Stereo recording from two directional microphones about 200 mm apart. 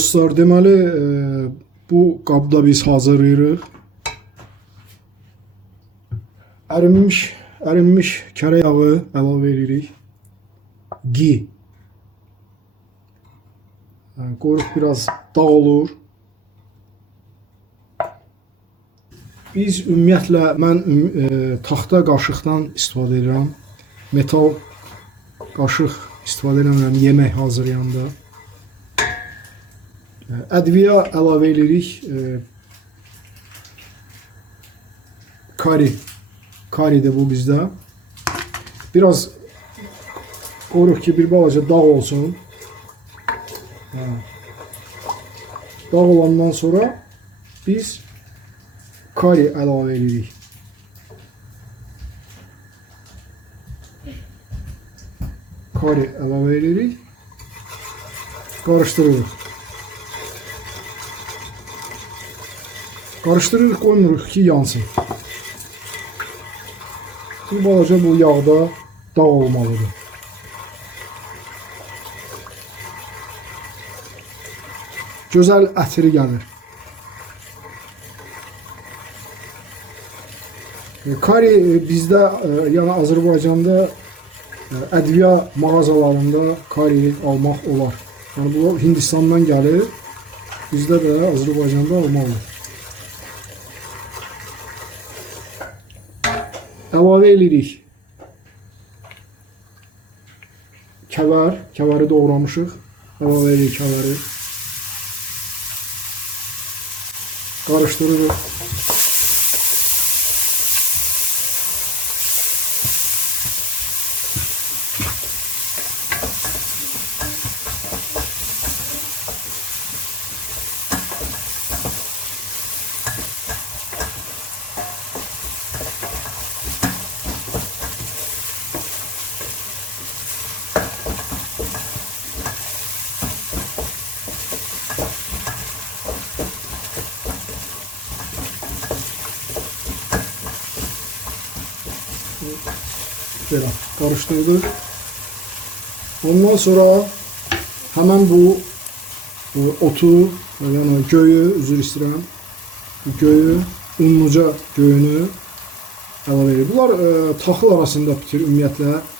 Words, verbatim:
Dostlar, deməli e, bu qabda biz hazırlayırıq. Ərinmiş, ərinmiş kərə yağı əlavə edirik. Gi. Yani qoyuruq, biraz dağ olur. Biz ümumiyyətlə, mən e, taxta qaşıqdan istifadə edirəm. Metal qaşıq istifadə edirəm yemək hazırlayanda. Ədviyə əlavə edirik. E, kari. Karidir bu bizdə. Biraz qoyuruq ki, bir balaca dağ olsun. Ha. Dağ olandan sonra biz kari əlavə edirik. Kari əlavə edirik. Qarışdırırıq. Qarışdırırıq, qoymuruq ki, yansın. Bir balaca bu yağda dağ olmalıdır. Gözəl ətiri gəlir. Kari bizdə, yəni Azərbaycanda ədviyə mağazalarında kari almaq olar. Yəni bu Hindistandan gəlir. Bizdə də Azərbaycanda almaq olur. Əlavə edirik kəvər, kəvəri doğramışıq. Əlavə edirik kəvəri. Qarışdırırıq. Belə qarışdırdık. Ondan sonra həmən bu, bu otu, yəni göyü, üzr istəyirəm, göyü, unluca göyünü əlavə edirik. Bunlar e, taxıl arasında bitir ümumiyyətlə.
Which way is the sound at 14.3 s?
45° right (ahead or behind).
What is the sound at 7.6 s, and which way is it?
Speech, 40° right (ahead or behind).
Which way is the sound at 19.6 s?
45° right (ahead or behind).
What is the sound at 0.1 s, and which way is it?
Speech, 45° right (ahead or behind).